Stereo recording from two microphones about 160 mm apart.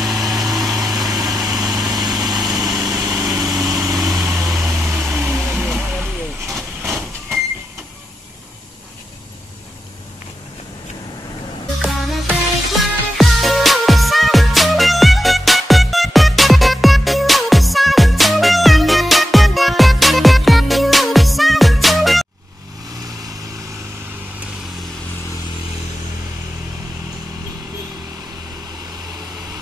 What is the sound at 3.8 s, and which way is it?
Vehicle, centre (ahead or behind).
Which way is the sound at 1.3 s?
20° right (ahead or behind).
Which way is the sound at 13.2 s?
Centre (ahead or behind).